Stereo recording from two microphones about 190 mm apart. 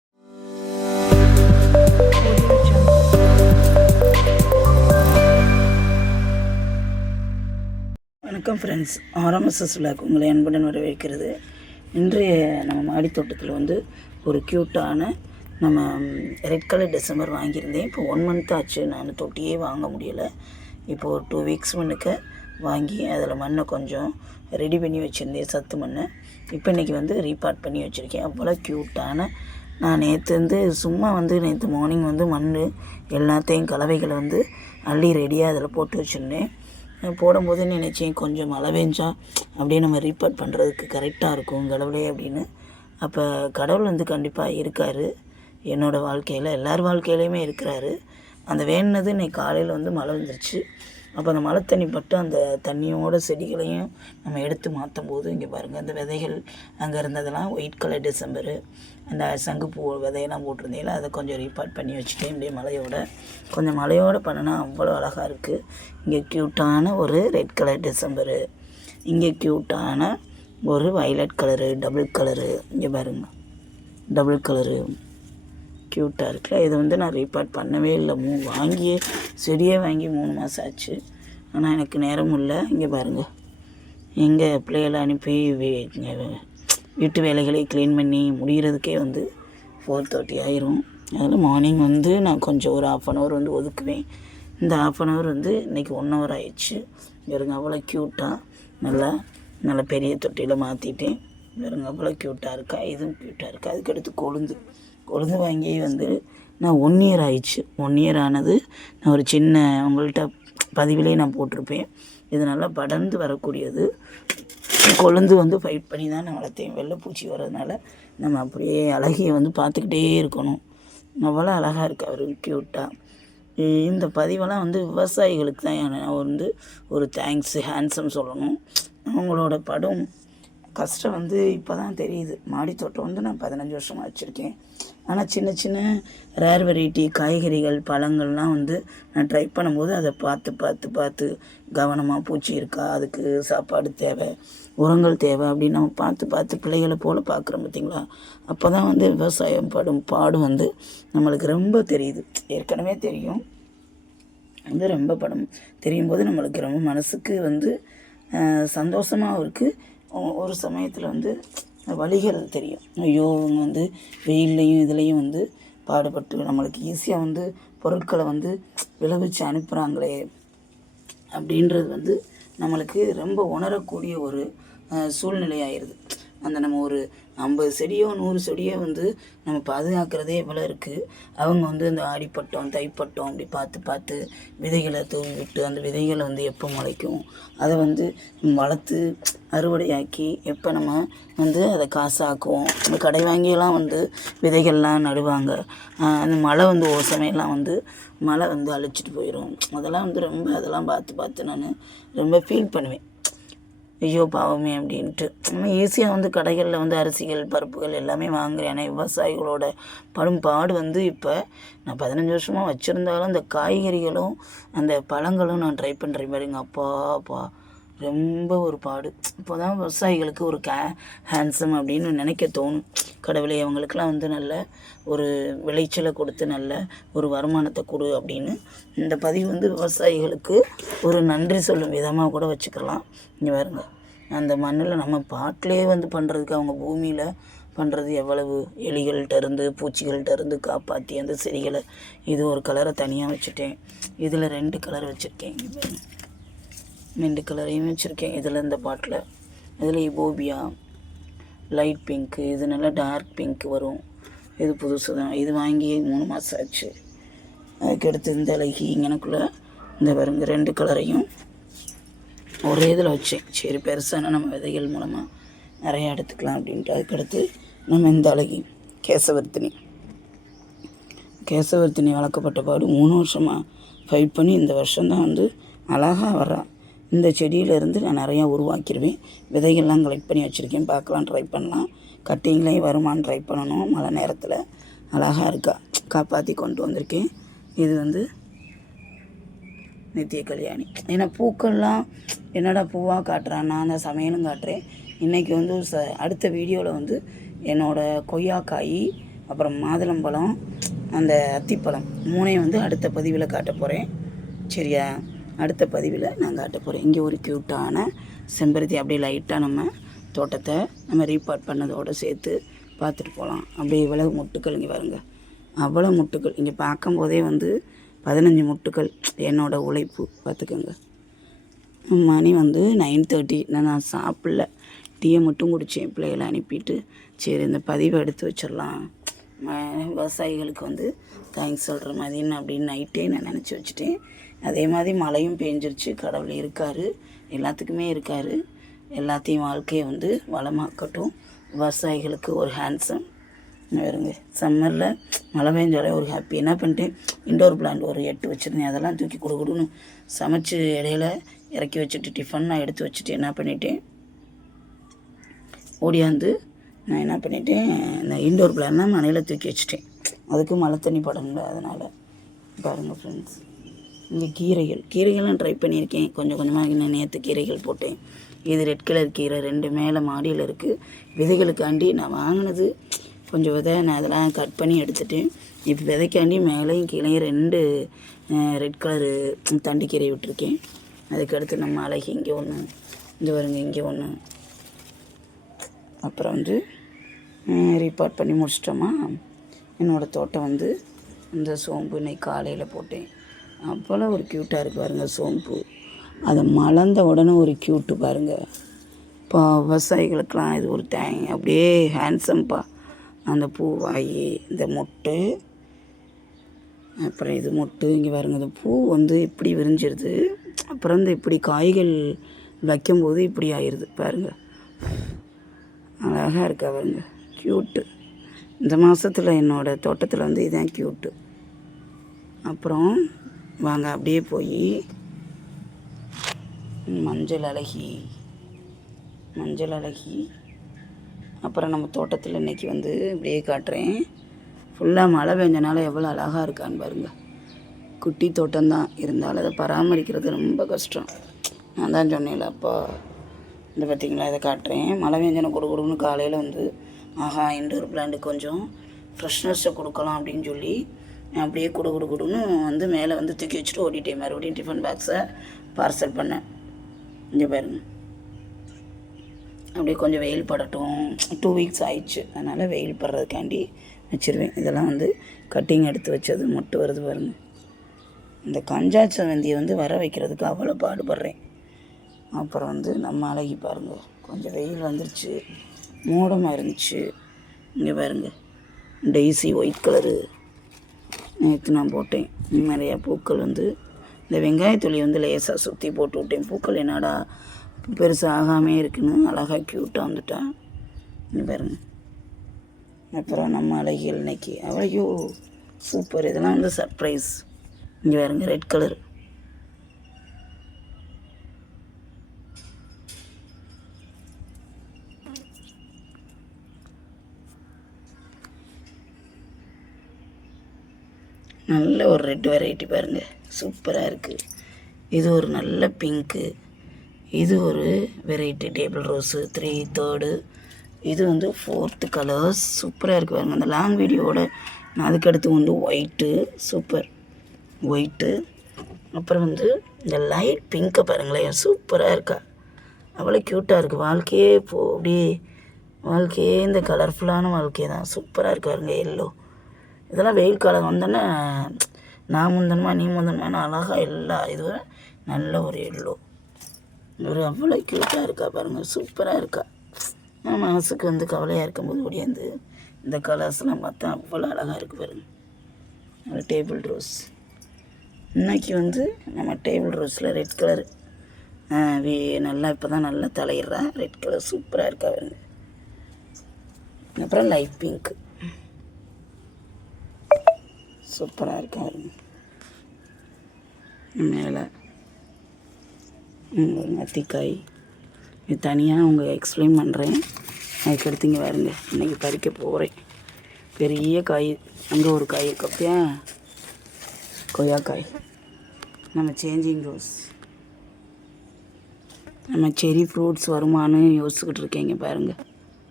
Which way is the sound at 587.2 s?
55° left (ahead or behind).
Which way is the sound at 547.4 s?
20° left (ahead or behind).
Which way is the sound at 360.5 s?
20° left (ahead or behind).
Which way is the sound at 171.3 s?
5° left (ahead or behind).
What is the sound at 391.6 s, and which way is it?
Speech, centre (ahead or behind).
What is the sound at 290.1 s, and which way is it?
Speech, 15° left (ahead or behind).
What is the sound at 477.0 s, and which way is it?
Speech, 15° left (ahead or behind).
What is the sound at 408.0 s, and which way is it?
Speech, 25° left (ahead or behind).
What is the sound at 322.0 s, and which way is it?
Speech, 30° left (ahead or behind).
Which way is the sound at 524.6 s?
10° left (ahead or behind).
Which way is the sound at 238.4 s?
15° left (ahead or behind).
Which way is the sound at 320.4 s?
25° left (ahead or behind).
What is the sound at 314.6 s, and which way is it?
Speech, 35° left (ahead or behind).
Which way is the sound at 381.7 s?
5° left (ahead or behind).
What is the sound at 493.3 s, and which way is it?
Speech, 15° left (ahead or behind).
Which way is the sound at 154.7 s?
5° left (ahead or behind).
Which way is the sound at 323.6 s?
15° left (ahead or behind).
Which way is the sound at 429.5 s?
5° left (ahead or behind).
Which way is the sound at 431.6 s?
5° left (ahead or behind).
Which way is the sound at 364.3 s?
20° left (ahead or behind).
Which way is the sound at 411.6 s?
30° left (ahead or behind).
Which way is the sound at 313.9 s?
15° left (ahead or behind).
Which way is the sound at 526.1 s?
35° left (ahead or behind).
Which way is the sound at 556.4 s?
Centre (ahead or behind).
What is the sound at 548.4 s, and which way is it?
Speech, 20° left (ahead or behind).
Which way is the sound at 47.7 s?
5° left (ahead or behind).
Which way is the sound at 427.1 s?
Centre (ahead or behind).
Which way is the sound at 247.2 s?
Centre (ahead or behind).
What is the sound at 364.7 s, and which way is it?
Speech, 30° left (ahead or behind).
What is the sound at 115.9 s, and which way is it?
Speech, centre (ahead or behind).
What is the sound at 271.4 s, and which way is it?
Speech, 15° left (ahead or behind).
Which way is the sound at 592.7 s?
Centre (ahead or behind).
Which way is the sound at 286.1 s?
20° left (ahead or behind).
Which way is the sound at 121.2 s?
20° left (ahead or behind).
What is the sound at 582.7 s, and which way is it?
Speech, centre (ahead or behind).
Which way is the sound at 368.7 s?
5° left (ahead or behind).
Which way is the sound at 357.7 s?
20° left (ahead or behind).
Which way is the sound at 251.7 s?
5° left (ahead or behind).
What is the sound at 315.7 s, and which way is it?
Speech, 25° left (ahead or behind).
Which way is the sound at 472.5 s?
10° left (ahead or behind).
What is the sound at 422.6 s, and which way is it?
A man's voice, 5° left (ahead or behind).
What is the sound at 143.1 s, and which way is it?
Speech, 20° left (ahead or behind).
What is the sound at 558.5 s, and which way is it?
Speech, 10° left (ahead or behind).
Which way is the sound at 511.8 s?
Centre (ahead or behind).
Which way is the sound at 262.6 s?
5° right (ahead or behind).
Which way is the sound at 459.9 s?
5° left (ahead or behind).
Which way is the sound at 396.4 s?
30° left (ahead or behind).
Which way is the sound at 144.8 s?
15° left (ahead or behind).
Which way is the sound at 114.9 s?
10° left (ahead or behind).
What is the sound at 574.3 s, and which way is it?
Speech, centre (ahead or behind).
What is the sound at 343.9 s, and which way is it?
Speech, 15° left (ahead or behind).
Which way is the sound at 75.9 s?
10° left (ahead or behind).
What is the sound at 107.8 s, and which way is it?
Speech, 5° right (ahead or behind).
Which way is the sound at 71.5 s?
10° left (ahead or behind).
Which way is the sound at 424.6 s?
20° left (ahead or behind).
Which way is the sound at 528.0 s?
Centre (ahead or behind).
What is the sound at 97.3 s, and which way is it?
Speech, 20° left (ahead or behind).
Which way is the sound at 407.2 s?
15° left (ahead or behind).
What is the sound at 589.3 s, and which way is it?
Speech, 10° right (ahead or behind).